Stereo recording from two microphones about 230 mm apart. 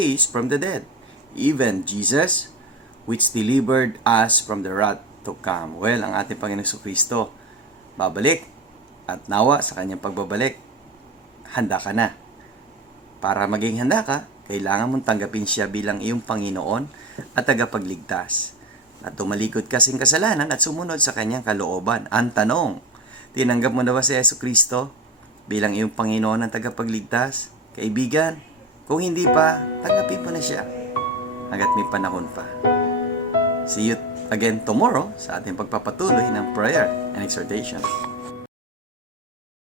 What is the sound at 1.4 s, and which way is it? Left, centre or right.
Speech, centre.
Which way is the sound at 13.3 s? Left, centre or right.
Centre.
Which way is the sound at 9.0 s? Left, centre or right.
Centre.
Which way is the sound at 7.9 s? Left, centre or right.
Right.